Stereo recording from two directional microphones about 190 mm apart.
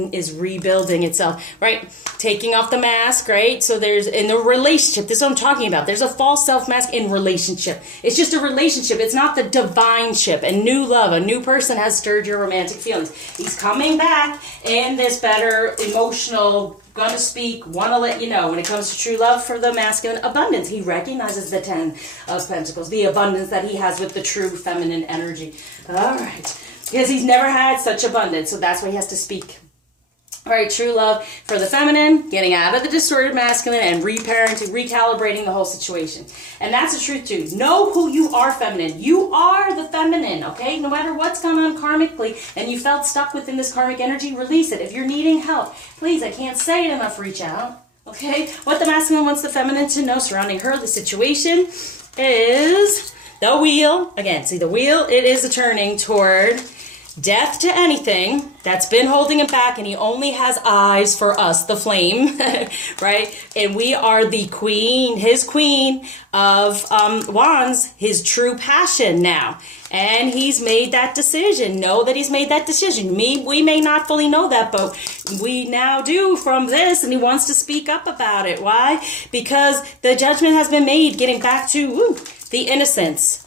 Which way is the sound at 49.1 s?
50° left (ahead or behind).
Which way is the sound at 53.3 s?
40° left (ahead or behind).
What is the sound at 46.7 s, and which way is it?
A woman's voice, 50° left (ahead or behind).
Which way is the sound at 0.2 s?
45° left (ahead or behind).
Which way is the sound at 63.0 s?
40° left (ahead or behind).